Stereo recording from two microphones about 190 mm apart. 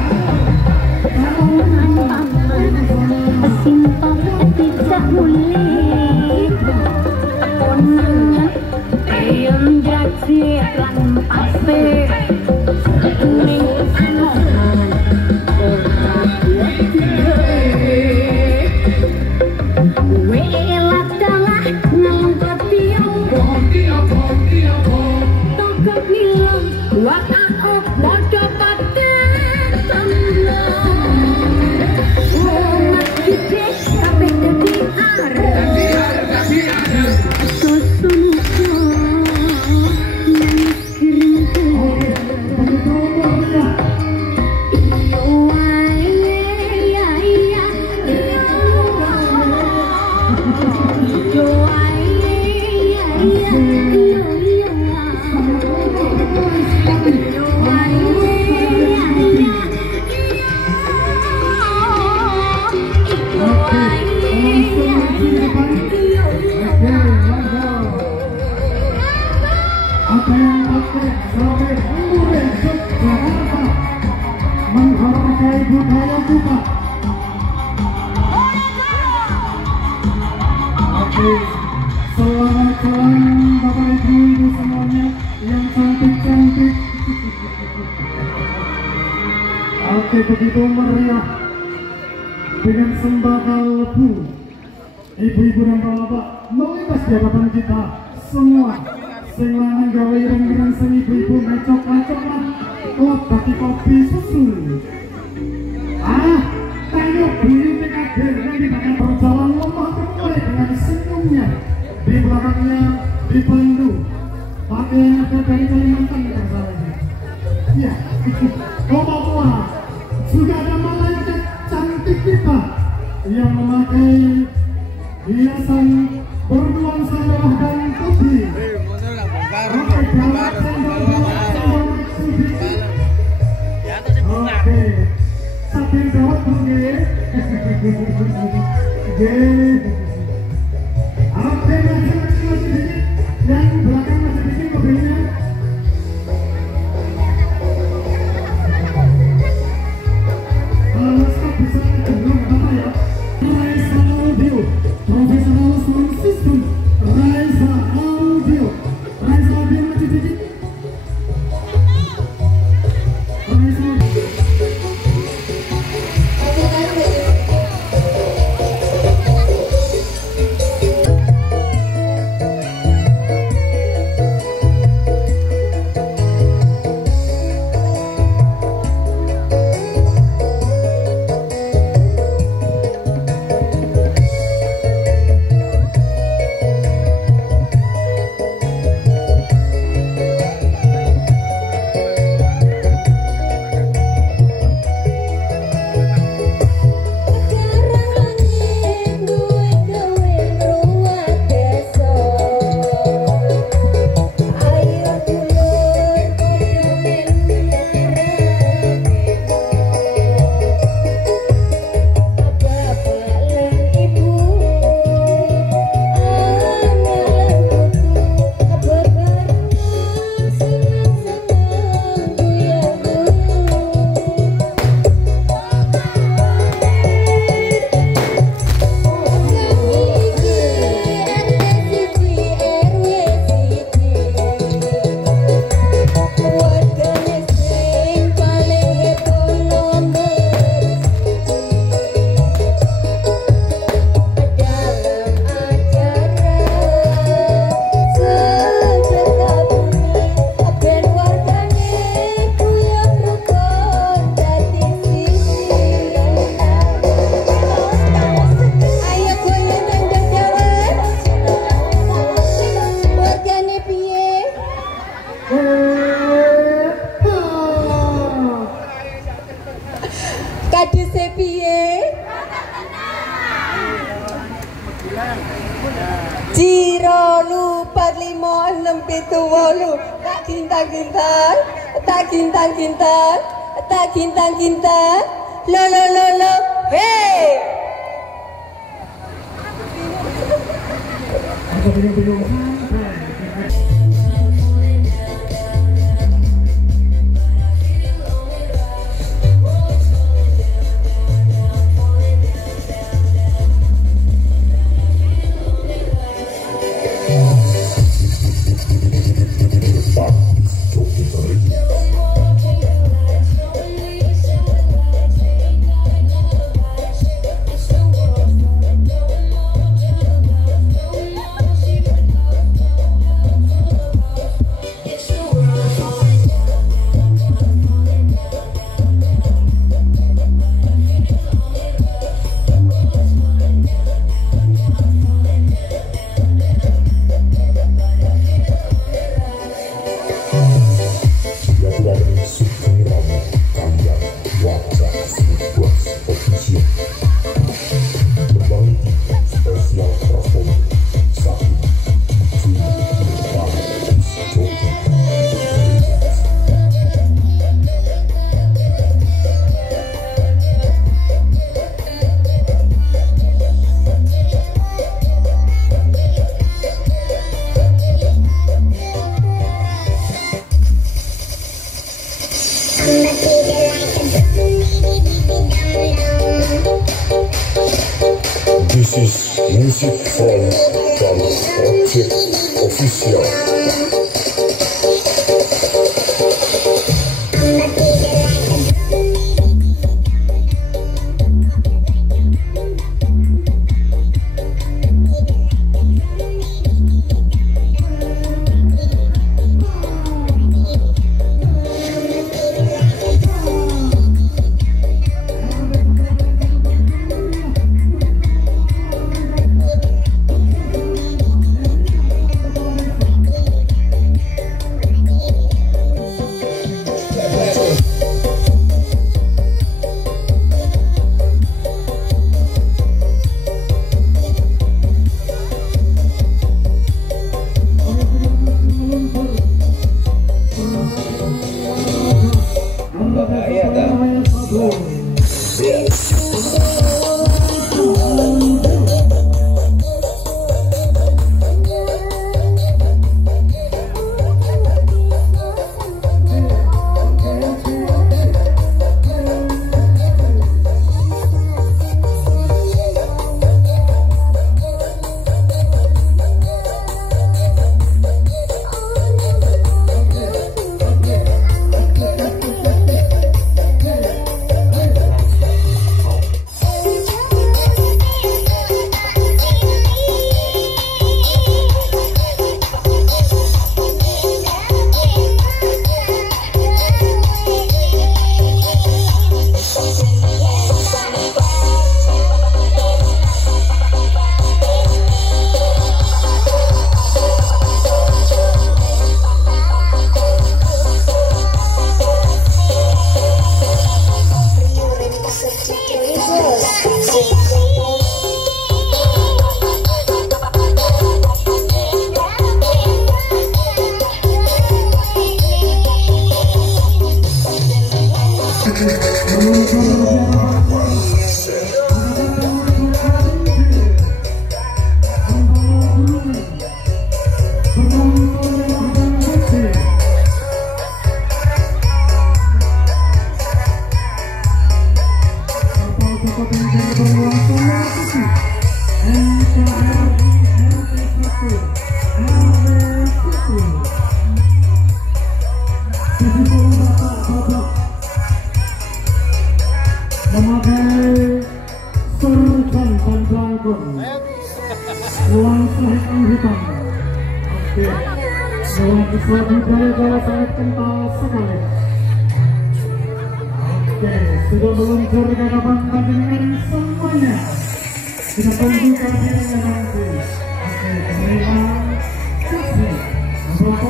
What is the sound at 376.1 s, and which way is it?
Music, 45° left (ahead or behind).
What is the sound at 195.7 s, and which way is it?
Music, 45° left (ahead or behind).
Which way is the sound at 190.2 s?
45° left (ahead or behind).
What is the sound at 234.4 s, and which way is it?
Music, 30° left (ahead or behind).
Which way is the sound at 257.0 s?
25° left (ahead or behind).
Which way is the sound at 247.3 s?
20° left (ahead or behind).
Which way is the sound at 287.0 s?
10° right (ahead or behind).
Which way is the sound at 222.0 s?
30° left (ahead or behind).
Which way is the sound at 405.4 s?
40° left (ahead or behind).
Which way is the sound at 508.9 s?
25° left (ahead or behind).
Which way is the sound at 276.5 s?
20° left (ahead or behind).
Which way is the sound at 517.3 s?
35° left (ahead or behind).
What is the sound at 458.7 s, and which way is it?
Music, 30° left (ahead or behind).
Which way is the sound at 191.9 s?
45° left (ahead or behind).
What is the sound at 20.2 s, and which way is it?
Music, 50° left (ahead or behind).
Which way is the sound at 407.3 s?
40° left (ahead or behind).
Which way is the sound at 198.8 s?
25° left (ahead or behind).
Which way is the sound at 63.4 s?
Centre (ahead or behind).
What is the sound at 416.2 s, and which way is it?
Music, 40° left (ahead or behind).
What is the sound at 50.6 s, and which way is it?
Music, 35° left (ahead or behind).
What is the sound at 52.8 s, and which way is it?
Music, 40° left (ahead or behind).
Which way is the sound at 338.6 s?
45° left (ahead or behind).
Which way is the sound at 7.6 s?
45° left (ahead or behind).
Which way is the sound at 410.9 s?
40° left (ahead or behind).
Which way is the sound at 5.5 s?
40° left (ahead or behind).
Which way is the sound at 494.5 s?
35° left (ahead or behind).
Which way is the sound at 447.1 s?
25° left (ahead or behind).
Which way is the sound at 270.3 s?
25° left (ahead or behind).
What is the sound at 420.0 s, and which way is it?
Music, 40° left (ahead or behind).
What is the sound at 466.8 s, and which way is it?
Music, 40° left (ahead or behind).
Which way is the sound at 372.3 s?
40° left (ahead or behind).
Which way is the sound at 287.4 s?
Centre (ahead or behind).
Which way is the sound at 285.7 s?
15° left (ahead or behind).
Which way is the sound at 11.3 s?
45° left (ahead or behind).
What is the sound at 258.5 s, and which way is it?
Music, 20° left (ahead or behind).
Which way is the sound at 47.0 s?
45° left (ahead or behind).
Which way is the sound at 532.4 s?
30° left (ahead or behind).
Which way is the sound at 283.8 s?
20° left (ahead or behind).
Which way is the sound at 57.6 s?
45° left (ahead or behind).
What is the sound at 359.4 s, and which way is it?
Music, 40° left (ahead or behind).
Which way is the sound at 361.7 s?
40° left (ahead or behind).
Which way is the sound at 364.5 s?
40° left (ahead or behind).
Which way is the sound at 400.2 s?
30° left (ahead or behind).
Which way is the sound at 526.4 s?
25° left (ahead or behind).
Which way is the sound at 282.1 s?
20° left (ahead or behind).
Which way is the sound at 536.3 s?
35° left (ahead or behind).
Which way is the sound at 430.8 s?
30° left (ahead or behind).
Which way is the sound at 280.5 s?
20° left (ahead or behind).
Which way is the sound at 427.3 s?
40° left (ahead or behind).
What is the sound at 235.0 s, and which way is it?
Music, 30° left (ahead or behind).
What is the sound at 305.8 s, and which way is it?
Music, 35° left (ahead or behind).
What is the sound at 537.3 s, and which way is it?
Music, 15° left (ahead or behind).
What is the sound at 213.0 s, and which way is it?
Music, 45° left (ahead or behind).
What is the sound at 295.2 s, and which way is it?
Music, 40° left (ahead or behind).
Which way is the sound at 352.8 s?
35° left (ahead or behind).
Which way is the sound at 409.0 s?
40° left (ahead or behind).